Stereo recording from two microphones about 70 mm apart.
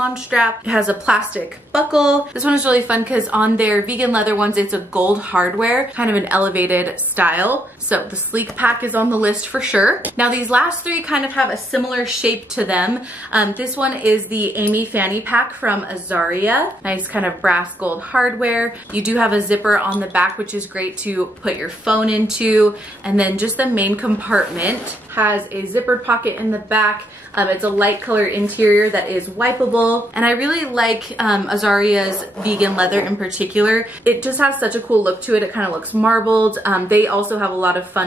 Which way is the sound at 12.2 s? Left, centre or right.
Centre.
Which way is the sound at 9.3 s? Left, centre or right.
Centre.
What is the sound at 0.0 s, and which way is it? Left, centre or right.
A woman's voice, centre.